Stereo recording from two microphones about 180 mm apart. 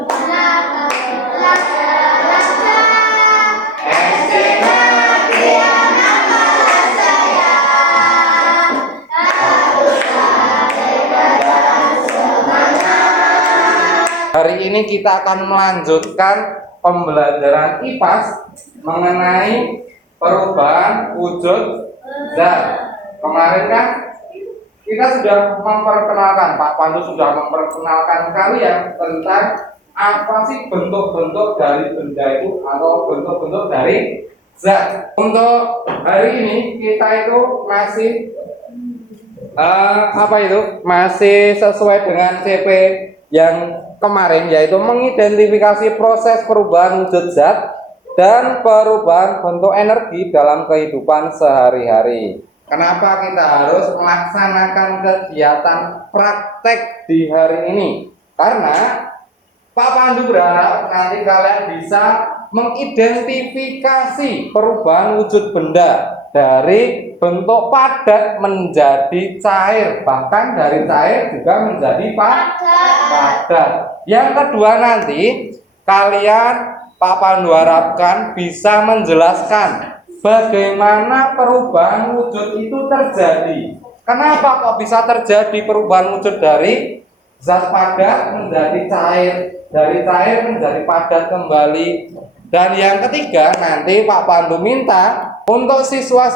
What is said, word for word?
Hari ini kita akan melanjutkan pembelajaran I P A S mengenai perubahan wujud zat. Kemarin kan kita sudah memperkenalkan, Pak Pandu sudah memperkenalkan kalian tentang apa sih bentuk-bentuk dari benda itu atau bentuk-bentuk dari zat. Untuk hari ini kita itu masih uh, apa itu masih sesuai dengan C P yang kemarin, yaitu mengidentifikasi proses perubahan wujud zat dan perubahan bentuk energi dalam kehidupan sehari-hari. Kenapa kita harus melaksanakan kegiatan praktek di hari ini? Karena Pak Pandu berharap nanti kalian bisa mengidentifikasi perubahan wujud benda dari bentuk padat menjadi cair, bahkan dari cair juga menjadi padat. Yang kedua, nanti kalian Pak Pandu harapkan bisa menjelaskan bagaimana perubahan wujud itu terjadi. Kenapa kok bisa terjadi perubahan wujud dari zat padat menjadi cair, dari cair menjadi padat kembali. Dan yang ketiga, nanti Pak Pandu minta untuk siswa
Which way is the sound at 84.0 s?
15° right (ahead or behind).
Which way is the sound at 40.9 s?
Centre (ahead or behind).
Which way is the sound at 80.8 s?
5° right (ahead or behind).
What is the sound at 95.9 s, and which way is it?
Speech, 15° left (ahead or behind).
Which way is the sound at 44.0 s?
25° left (ahead or behind).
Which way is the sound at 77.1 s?
10° left (ahead or behind).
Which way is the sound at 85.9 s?
5° left (ahead or behind).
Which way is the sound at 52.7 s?
45° left (ahead or behind).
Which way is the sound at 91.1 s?
30° left (ahead or behind).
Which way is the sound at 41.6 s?
30° left (ahead or behind).